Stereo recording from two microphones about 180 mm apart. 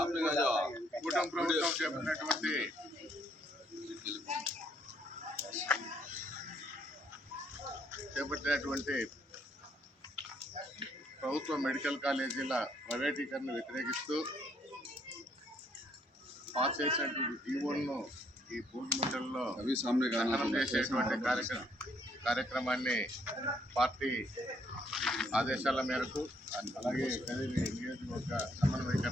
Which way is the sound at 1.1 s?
5° right (ahead or behind).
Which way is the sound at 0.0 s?
5° right (ahead or behind).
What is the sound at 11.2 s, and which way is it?
Speech, 5° right (ahead or behind).